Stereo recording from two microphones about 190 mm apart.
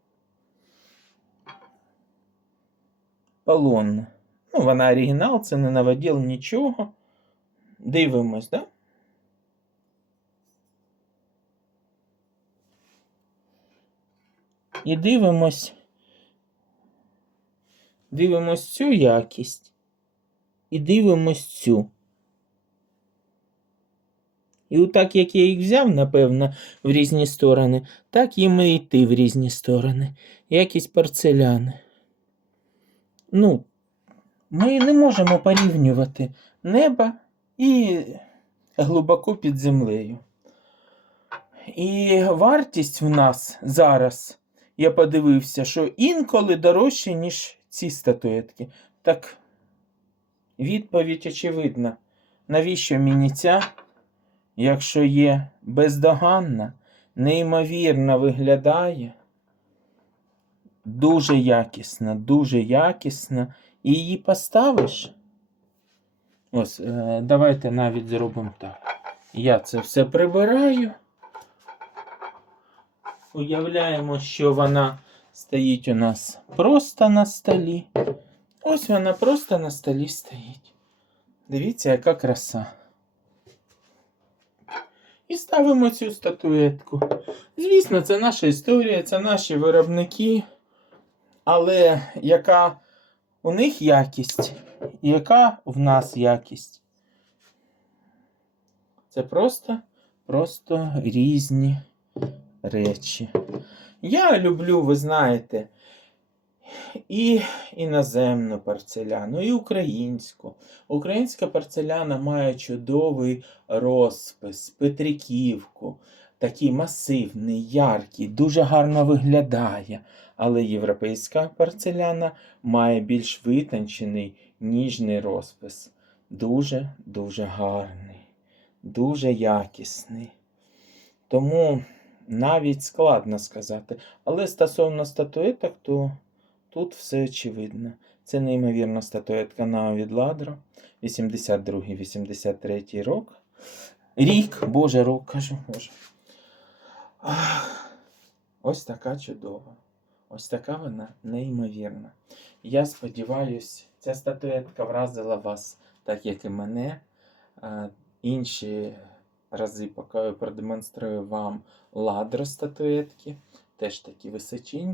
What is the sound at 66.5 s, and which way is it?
Speech, 50° right (ahead or behind).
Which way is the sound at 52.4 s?
50° right (ahead or behind).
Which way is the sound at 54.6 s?
50° right (ahead or behind).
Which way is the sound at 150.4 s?
35° right (ahead or behind).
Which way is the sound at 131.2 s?
35° right (ahead or behind).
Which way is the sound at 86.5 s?
20° right (ahead or behind).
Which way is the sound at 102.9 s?
50° right (ahead or behind).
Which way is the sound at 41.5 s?
45° right (ahead or behind).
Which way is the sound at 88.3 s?
55° right (ahead or behind).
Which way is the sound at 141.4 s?
40° right (ahead or behind).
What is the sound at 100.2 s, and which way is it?
Speech, 50° right (ahead or behind).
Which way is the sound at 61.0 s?
45° right (ahead or behind).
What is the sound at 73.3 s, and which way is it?
Speech, 15° left (ahead or behind).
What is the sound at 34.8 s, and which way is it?
Speech, 45° right (ahead or behind).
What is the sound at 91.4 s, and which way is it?
Speech, 45° right (ahead or behind).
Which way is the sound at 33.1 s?
45° right (ahead or behind).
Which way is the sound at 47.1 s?
50° right (ahead or behind).